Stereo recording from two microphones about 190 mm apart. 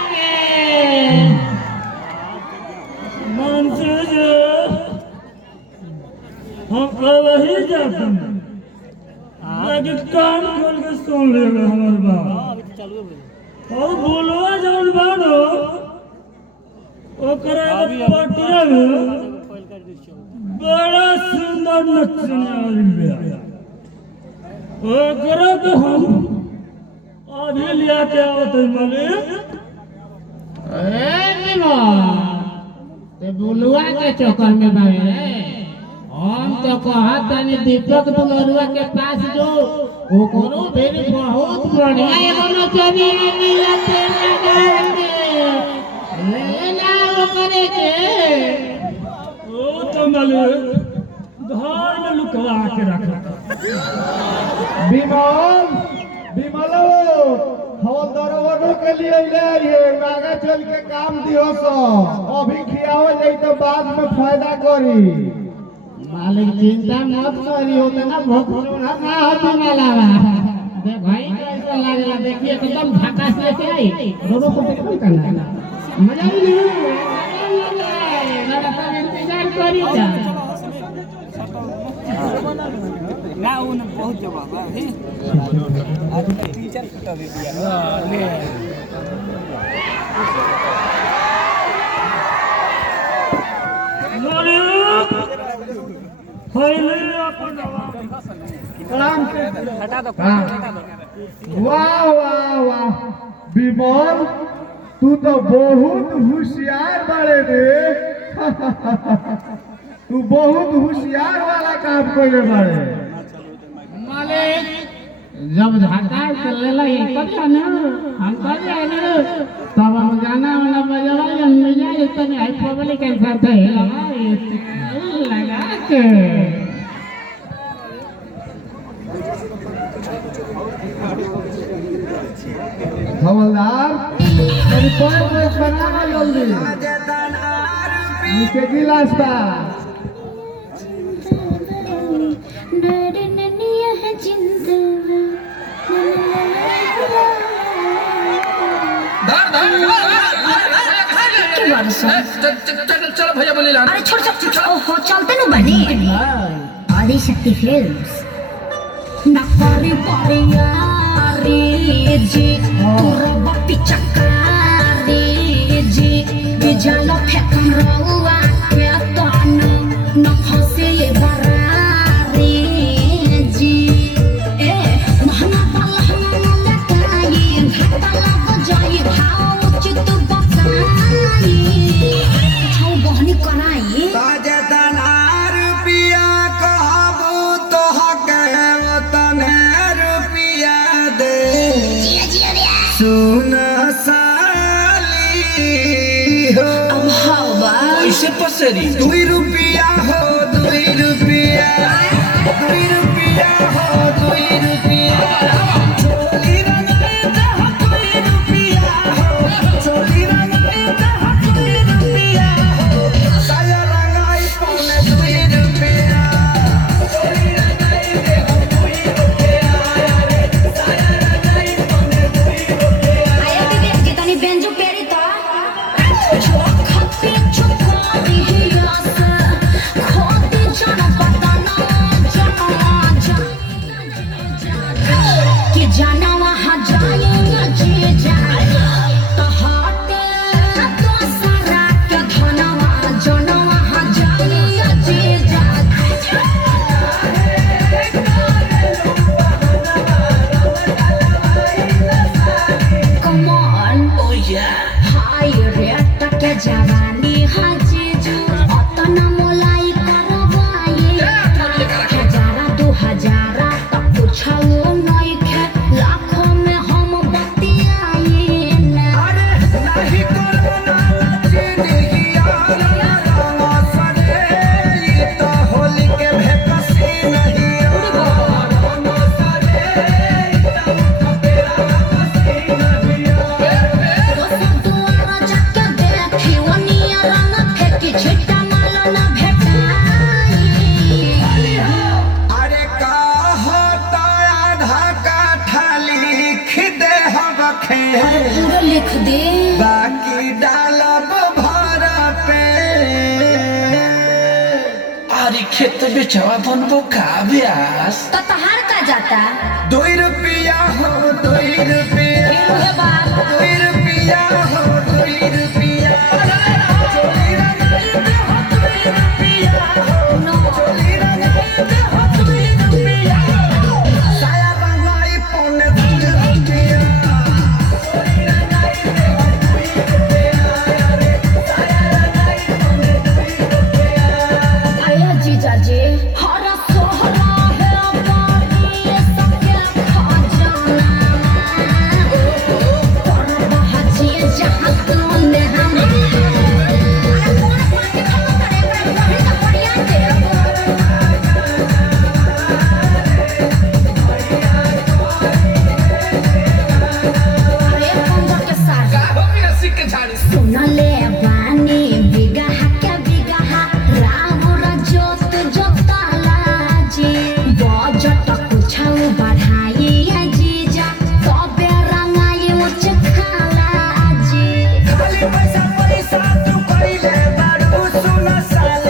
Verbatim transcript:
मंत्री जी हम वही जाते हैं आगे कान खोल के सुन ले हमारे बाप और बोलो जौन बानो ओकरा पटिया में बड़ा सुंदर नचने वाली बिया ओकरा तो हम अभी लिया के आवत है मालिक ए निमा ते बुलवा के चक्कर में बावे हम तो कहत तनी दीपक दुलरुआ के पास जो वो कोनो बेर बहुत बढ़िया एगो नचनिया मिला के लगाएंगे ले ना वो करे के ओ तो मालिक घर में लुकवा के रखा विमल विमलो हवलदारों के लिए ले आइए आगे चल के काम दियो सो अभी खियावे जाई तो बाद में फायदा करी मालिक चिंता मत करी होता ना भोकरोना ना होती मालावा देख भाई कैसा लागला देखिए एकदम झकास लेके आई दोनों को देखो करना मजा नहीं ना तो इंतजार करी जा ना उन बहुत जवाब है आज टीचर फटा दे दिया ले हटा दो वाह वाह वाह विमल तू तो बहुत होशियार बाड़े रे तू बहुत होशियार वाला काम करे बाड़े मालिक जब झाका चलेला ये करिया ना हम करिया ना तब हम गाना वाला बजावा या मिजाज तने हाई पब्लिक के साथ है लगा के हवलदार मेरी पॉइंट को बनाना जल्दी नीचे गिलास था डरनिया है जिंदा चलो भैया बोले अरे छोड़ छोड़ ओहो चलते ना बने आदि शक्ति फिल्म्स ना पारी पारी यारी जी तोरा पीछा कारी जी बिजला फेंकम रहुआ के ताना न फंसे बरारी जी ए महना वाला ना लटाई घाटा लग जाई भाव चित बचाई छौ बहनी कराई ताजदान आर पिया कहबो तो हके तने पसरी दुई रुपया हो दुई रुपया दुई रुपया हो दुई रुपया चोली रंगाई दह दुई रुपया हो चोली रंगाई दह दुई रुपया हो साया रंगाई पौने दुई रुपया चोली रंगाई दह दुई रुपया रे साया रंगाई पौने दुई रुपया आया दिवे जितनी बेंजू पेरी तो खपे चुका जाना वहाँ जाएगा जी जाए तो हाथे तो सारा के धनवा जाना वहाँ जाएगा जी जाए Come on, oh yeah, हाय रे तक जवानी हाजी जो अतना मोलाई करवाए हजारा दो हजारा तक पूछाओ पूरा लिख दे बाकी डालब भरा पे अरे खेत बेचवा बनबो का ब्यास तो तहार का जाता दुई रुपया हो दुई रुपया दुई रुपया हो दुई रुपया चोली रंगाई दह दुई रुपया नो चोली रंगाई दह दुई रुपया साया रंगाई पौने दुई रुपया पैसा पैसा तू कइले बारू सुना साले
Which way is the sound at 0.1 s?
55° left (ahead or behind).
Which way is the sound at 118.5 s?
60° left (ahead or behind).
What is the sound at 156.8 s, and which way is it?
Music, 60° left (ahead or behind).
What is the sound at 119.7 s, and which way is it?
Music, 60° left (ahead or behind).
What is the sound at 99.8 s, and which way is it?
A man's voice, 20° right (ahead or behind).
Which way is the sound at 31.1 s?
55° left (ahead or behind).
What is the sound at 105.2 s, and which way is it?
A man's voice, 65° left (ahead or behind).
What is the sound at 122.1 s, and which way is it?
A man's voice, 60° left (ahead or behind).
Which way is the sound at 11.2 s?
55° left (ahead or behind).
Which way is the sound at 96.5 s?
60° left (ahead or behind).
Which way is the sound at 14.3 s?
50° left (ahead or behind).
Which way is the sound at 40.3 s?
55° left (ahead or behind).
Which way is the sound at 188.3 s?
55° left (ahead or behind).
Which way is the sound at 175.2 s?
60° left (ahead or behind).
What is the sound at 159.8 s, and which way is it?
Music, 55° left (ahead or behind).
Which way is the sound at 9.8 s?
55° left (ahead or behind).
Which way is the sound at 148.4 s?
60° left (ahead or behind).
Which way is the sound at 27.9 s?
55° left (ahead or behind).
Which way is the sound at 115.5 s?
60° left (ahead or behind).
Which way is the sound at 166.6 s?
60° left (ahead or behind).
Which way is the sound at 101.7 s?
60° left (ahead or behind).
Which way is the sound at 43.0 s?
50° left (ahead or behind).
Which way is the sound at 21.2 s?
55° left (ahead or behind).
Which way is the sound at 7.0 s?
50° left (ahead or behind).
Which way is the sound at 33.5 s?
55° left (ahead or behind).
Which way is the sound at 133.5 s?
65° left (ahead or behind).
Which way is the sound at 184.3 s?
55° left (ahead or behind).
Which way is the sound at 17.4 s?
40° left (ahead or behind).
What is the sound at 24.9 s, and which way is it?
Music, 50° left (ahead or behind).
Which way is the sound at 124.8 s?
65° left (ahead or behind).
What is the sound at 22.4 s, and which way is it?
A man's voice, 35° left (ahead or behind).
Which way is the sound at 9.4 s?
40° left (ahead or behind).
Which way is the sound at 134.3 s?
65° left (ahead or behind).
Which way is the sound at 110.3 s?
60° left (ahead or behind).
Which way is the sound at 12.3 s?
40° left (ahead or behind).